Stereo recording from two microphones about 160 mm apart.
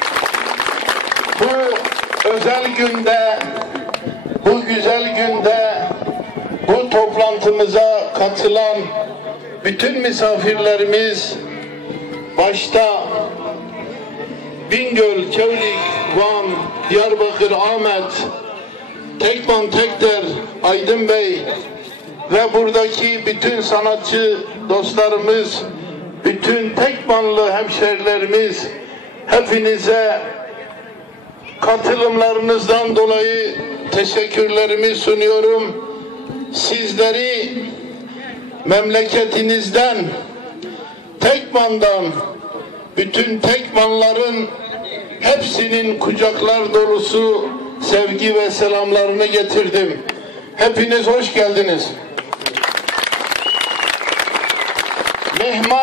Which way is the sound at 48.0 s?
40° left (ahead or behind).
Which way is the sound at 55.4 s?
50° left (ahead or behind).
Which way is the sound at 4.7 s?
20° right (ahead or behind).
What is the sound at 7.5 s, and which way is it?
A man's voice, 45° left (ahead or behind).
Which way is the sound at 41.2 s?
30° left (ahead or behind).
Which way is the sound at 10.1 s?
30° left (ahead or behind).